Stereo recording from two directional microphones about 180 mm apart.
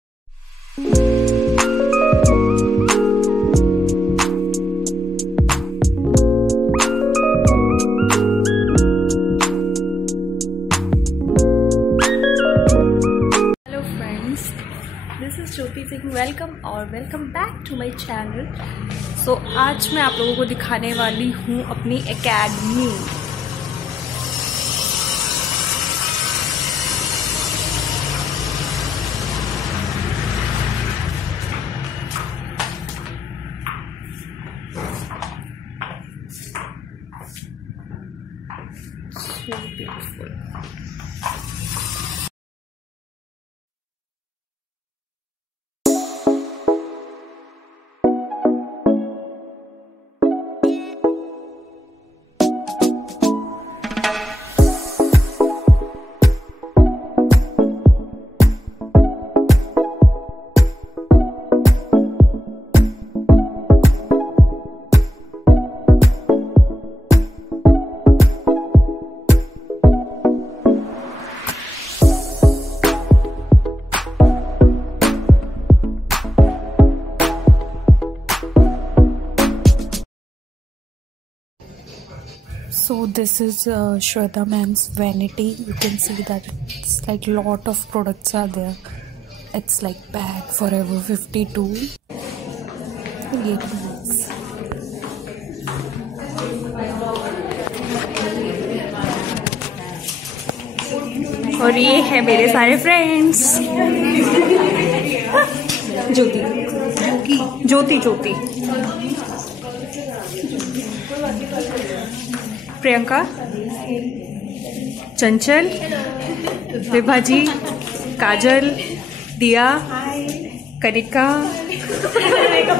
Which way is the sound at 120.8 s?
5° right (ahead or behind).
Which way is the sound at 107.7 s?
15° right (ahead or behind).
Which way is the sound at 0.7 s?
Centre (ahead or behind).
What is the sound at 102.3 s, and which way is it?
A woman's voice, centre (ahead or behind).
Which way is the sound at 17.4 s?
Centre (ahead or behind).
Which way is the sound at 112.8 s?
Centre (ahead or behind).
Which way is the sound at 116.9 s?
Centre (ahead or behind).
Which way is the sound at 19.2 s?
20° left (ahead or behind).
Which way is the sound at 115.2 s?
Centre (ahead or behind).